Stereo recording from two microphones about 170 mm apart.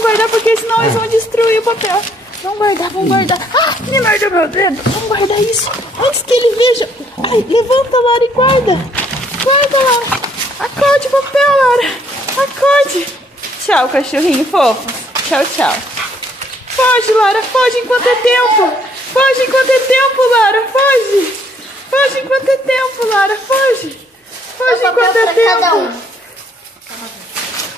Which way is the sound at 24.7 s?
15° left (ahead or behind).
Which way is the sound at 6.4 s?
30° left (ahead or behind).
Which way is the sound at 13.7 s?
5° left (ahead or behind).